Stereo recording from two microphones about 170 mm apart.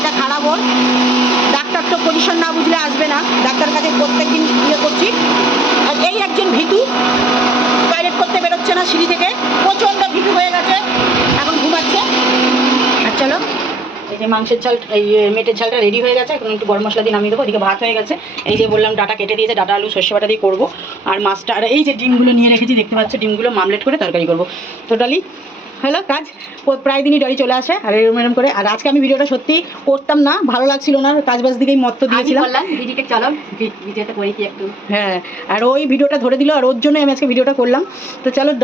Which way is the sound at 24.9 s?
10° left (ahead or behind).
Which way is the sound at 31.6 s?
15° left (ahead or behind).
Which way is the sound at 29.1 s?
25° left (ahead or behind).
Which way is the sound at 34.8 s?
10° left (ahead or behind).